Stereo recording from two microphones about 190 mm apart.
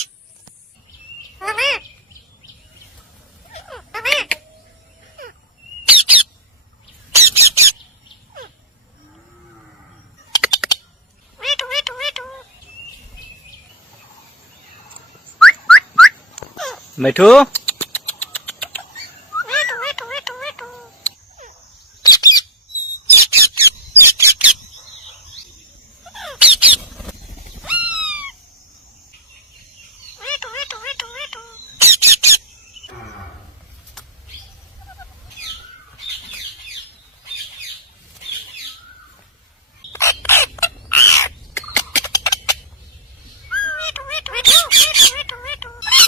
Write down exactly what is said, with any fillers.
मिठू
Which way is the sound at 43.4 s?
5° left (ahead or behind).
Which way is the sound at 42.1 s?
20° left (ahead or behind).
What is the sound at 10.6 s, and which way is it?
Typing, 5° right (ahead or behind).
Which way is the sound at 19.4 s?
Centre (ahead or behind).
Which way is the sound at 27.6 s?
5° right (ahead or behind).